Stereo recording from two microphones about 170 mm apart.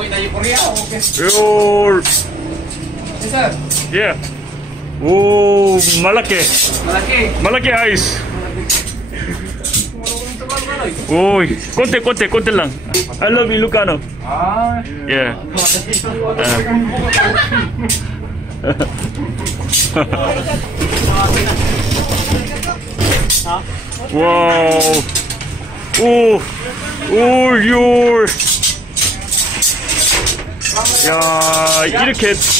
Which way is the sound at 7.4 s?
5° right (ahead or behind).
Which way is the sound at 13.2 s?
20° left (ahead or behind).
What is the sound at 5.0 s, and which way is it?
Speech, 25° right (ahead or behind).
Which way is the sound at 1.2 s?
15° left (ahead or behind).